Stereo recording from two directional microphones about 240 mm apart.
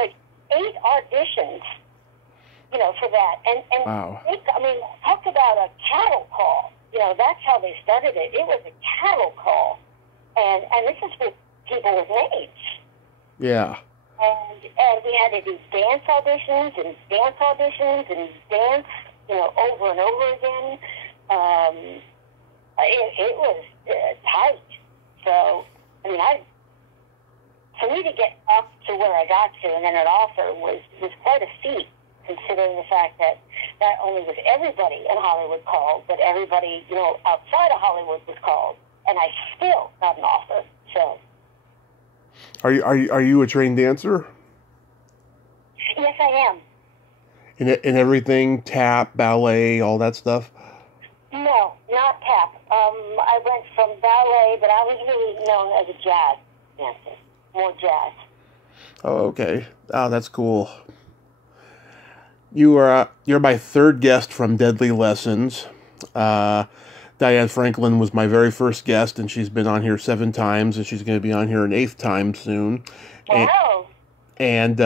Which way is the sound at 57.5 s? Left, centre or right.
Centre.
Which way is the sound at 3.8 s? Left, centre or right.
Centre.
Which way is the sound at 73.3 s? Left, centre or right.
Right.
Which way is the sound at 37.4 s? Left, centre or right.
Centre.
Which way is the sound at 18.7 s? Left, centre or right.
Centre.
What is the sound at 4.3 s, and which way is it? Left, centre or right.
Speech, centre.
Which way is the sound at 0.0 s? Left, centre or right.
Centre.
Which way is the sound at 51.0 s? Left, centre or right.
Right.